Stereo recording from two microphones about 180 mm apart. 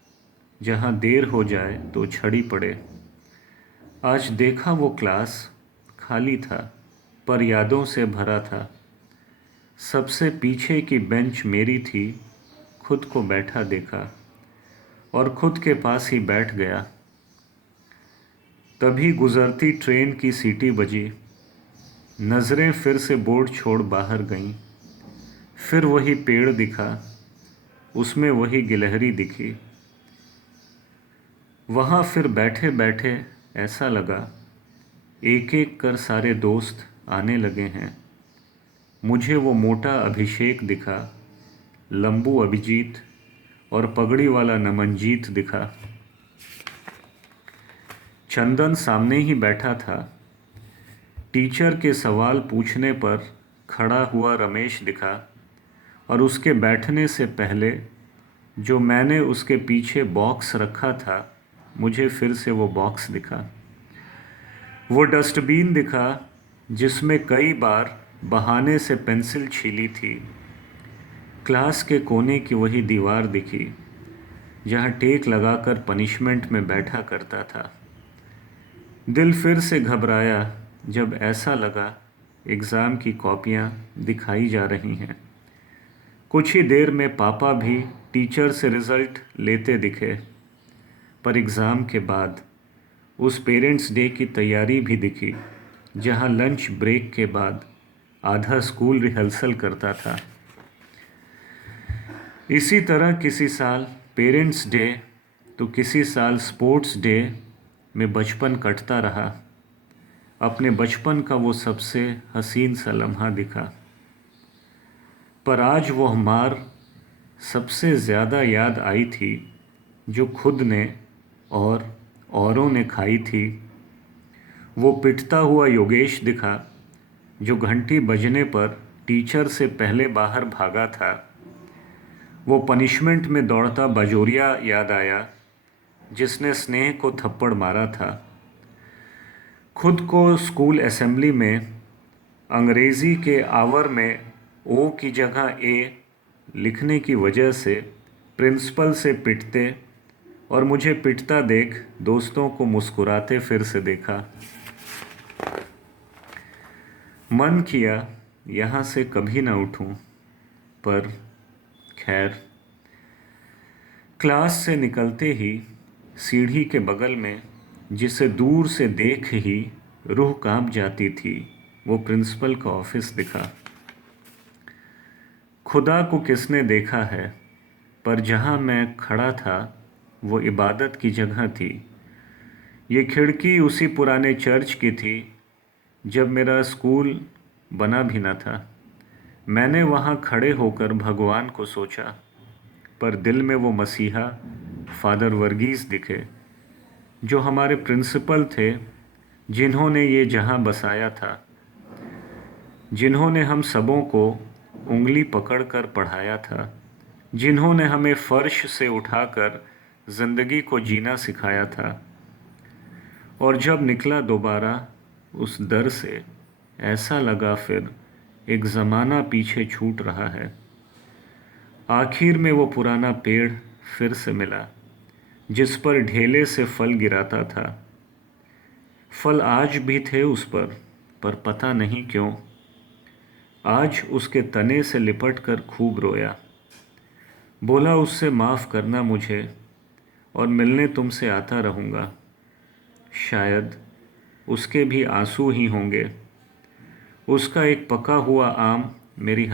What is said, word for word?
जहाँ देर हो जाए तो छड़ी पड़े। आज देखा वो क्लास खाली था पर यादों से भरा था। सबसे पीछे की बेंच मेरी थी, खुद को बैठा देखा और खुद के पास ही बैठ गया। तभी गुज़रती ट्रेन की सीटी बजी, नज़रें फिर से बोर्ड छोड़ बाहर गईं। फिर वही पेड़ दिखा, उसमें वही गिलहरी दिखी। वहाँ फिर बैठे बैठे ऐसा लगा एक एक कर सारे दोस्त आने लगे हैं। मुझे वो मोटा अभिषेक दिखा, लंबू अभिजीत और पगड़ी वाला नमनजीत दिखा। चंदन सामने ही बैठा था। टीचर के सवाल पूछने पर खड़ा हुआ रमेश दिखा और उसके बैठने से पहले जो मैंने उसके पीछे बॉक्स रखा था, मुझे फिर से वो बॉक्स दिखा। वो डस्टबिन दिखा जिसमें कई बार बहाने से पेंसिल छीली थी। क्लास के कोने की वही दीवार दिखी जहाँ टेक लगाकर पनिशमेंट में बैठा करता था। दिल फिर से घबराया जब ऐसा लगा एग्ज़ाम की कॉपियाँ दिखाई जा रही हैं। कुछ ही देर में पापा भी टीचर से रिज़ल्ट लेते दिखे, पर एग्ज़ाम के बाद उस पेरेंट्स डे की तैयारी भी दिखी जहां लंच ब्रेक के बाद आधा स्कूल रिहर्सल करता था। इसी तरह किसी साल पेरेंट्स डे तो किसी साल स्पोर्ट्स डे में बचपन कटता रहा। अपने बचपन का वो सबसे हसीन सा लम्हा दिखा, पर आज वो हमार सबसे ज़्यादा याद आई थी जो खुद ने और औरों ने खाई थी। वो पिटता हुआ योगेश दिखा जो घंटी बजने पर टीचर से पहले बाहर भागा था। वो पनिशमेंट में दौड़ता बाजोरिया याद आया जिसने स्नेह को थप्पड़ मारा था। खुद को स्कूल असेंबली में अंग्रेज़ी के आवर में ओ की जगह ए लिखने की वजह से प्रिंसिपल से पिटते और मुझे पिटता देख दोस्तों को मुस्कुराते फिर से देखा। मन किया यहाँ से कभी ना उठूं, पर खैर। क्लास से निकलते ही सीढ़ी के बगल में जिसे दूर से देख ही रूह कांप जाती थी, वो प्रिंसिपल का ऑफिस दिखा। खुदा को किसने देखा है, पर जहाँ मैं खड़ा था वो इबादत की जगह थी। ये खिड़की उसी पुराने चर्च की थी जब मेरा स्कूल बना भी न था। मैंने वहाँ खड़े होकर भगवान को सोचा, पर दिल में वो मसीहा फादर वर्गीज़ दिखे जो हमारे प्रिंसिपल थे, जिन्होंने ये जहाँ बसाया था, जिन्होंने हम सबों को उंगली पकड़कर पढ़ाया था, जिन्होंने हमें फ़र्श से उठाकर ज़िंदगी को जीना सिखाया था। और जब निकला दोबारा उस दर से, ऐसा लगा फिर एक ज़माना पीछे छूट रहा है। आखिर में वो पुराना पेड़ फिर से मिला जिस पर ढेले से फल गिराता था। फल आज भी थे उस पर, पर पता नहीं क्यों आज उसके तने से लिपट कर खूब रोया। बोला उससे माफ़ करना मुझे और मिलने तुमसे आता रहूँगा। शायद उसके भी आंसू ही होंगे। उसका एक पका हुआ आम मेरी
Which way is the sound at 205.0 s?
55° right (ahead or behind).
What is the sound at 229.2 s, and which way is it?
Speech, 60° right (ahead or behind).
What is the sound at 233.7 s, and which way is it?
Speech, 55° right (ahead or behind).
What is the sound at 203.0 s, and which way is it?
A man's voice, 50° right (ahead or behind).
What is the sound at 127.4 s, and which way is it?
Speech, 55° right (ahead or behind).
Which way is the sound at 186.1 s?
55° right (ahead or behind).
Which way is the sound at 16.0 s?
50° right (ahead or behind).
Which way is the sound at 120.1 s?
50° right (ahead or behind).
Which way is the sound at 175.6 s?
50° right (ahead or behind).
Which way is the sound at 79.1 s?
50° right (ahead or behind).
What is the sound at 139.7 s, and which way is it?
Speech, 55° right (ahead or behind).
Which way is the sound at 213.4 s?
60° right (ahead or behind).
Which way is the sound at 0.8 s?
55° right (ahead or behind).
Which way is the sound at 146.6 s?
55° right (ahead or behind).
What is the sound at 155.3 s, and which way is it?
Crushing, centre (ahead or behind).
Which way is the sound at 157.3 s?
55° right (ahead or behind).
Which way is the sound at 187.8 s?
55° right (ahead or behind).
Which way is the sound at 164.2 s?
55° right (ahead or behind).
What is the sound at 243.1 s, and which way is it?
Speech, 55° right (ahead or behind).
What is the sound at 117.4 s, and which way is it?
Speech, 50° right (ahead or behind).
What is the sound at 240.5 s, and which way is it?
Speech, 55° right (ahead or behind).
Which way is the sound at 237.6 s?
50° right (ahead or behind).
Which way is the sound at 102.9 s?
50° right (ahead or behind).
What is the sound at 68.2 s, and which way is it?
Speech, 50° right (ahead or behind).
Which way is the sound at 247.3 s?
55° right (ahead or behind).